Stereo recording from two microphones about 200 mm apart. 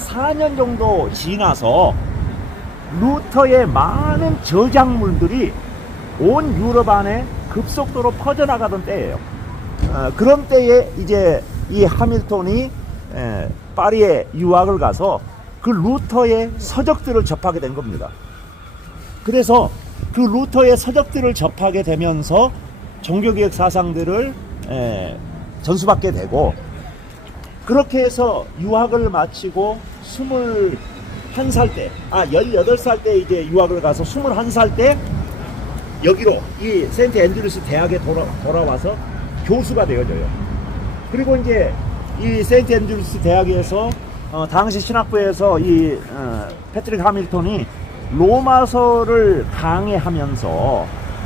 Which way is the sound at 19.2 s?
25° right (ahead or behind).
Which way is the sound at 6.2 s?
10° right (ahead or behind).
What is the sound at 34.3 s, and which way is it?
Speech, 30° left (ahead or behind).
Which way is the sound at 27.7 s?
15° left (ahead or behind).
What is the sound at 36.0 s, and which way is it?
Speech, 50° left (ahead or behind).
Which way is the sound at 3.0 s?
10° right (ahead or behind).